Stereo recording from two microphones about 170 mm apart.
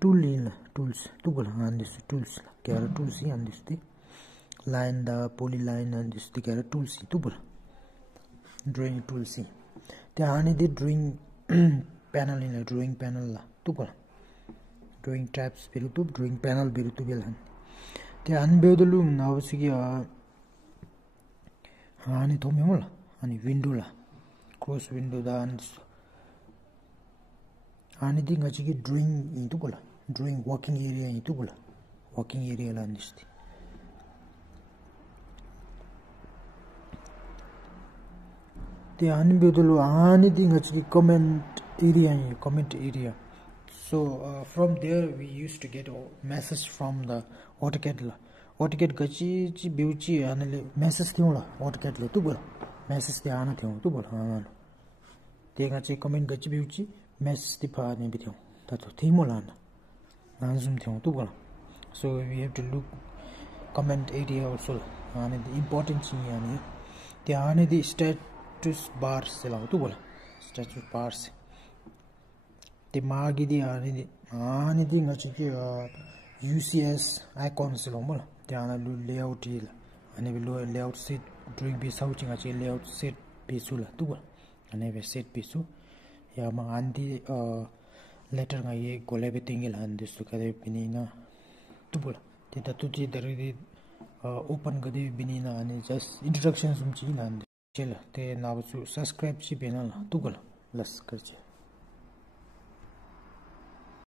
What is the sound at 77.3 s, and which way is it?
Speech, 15° right (ahead or behind).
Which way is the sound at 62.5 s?
10° right (ahead or behind).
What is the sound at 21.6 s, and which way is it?
Speech, 10° right (ahead or behind).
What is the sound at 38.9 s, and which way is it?
Speech, 10° right (ahead or behind).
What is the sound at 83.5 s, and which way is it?
Speech, 10° right (ahead or behind).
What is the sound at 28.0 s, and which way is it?
Speech, 10° right (ahead or behind).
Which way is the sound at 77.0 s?
40° right (ahead or behind).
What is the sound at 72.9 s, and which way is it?
Speech, 10° right (ahead or behind).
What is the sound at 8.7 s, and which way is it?
Speech, 15° right (ahead or behind).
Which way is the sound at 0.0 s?
10° right (ahead or behind).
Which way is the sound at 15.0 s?
10° right (ahead or behind).